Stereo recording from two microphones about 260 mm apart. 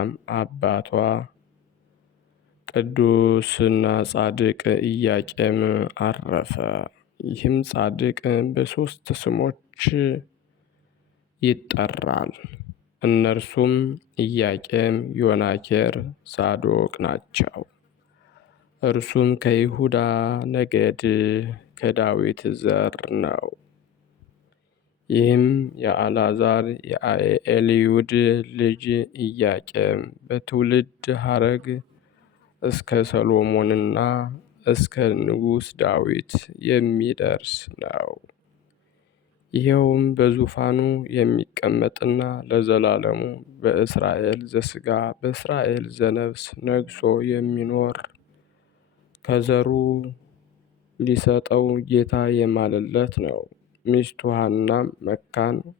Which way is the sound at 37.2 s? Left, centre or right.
Left.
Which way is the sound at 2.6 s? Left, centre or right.
Left.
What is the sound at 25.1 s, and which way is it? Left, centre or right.
Speech, left.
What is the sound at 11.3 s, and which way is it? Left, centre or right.
Speech, left.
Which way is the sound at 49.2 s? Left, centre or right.
Left.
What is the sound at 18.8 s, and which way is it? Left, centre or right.
Speech, left.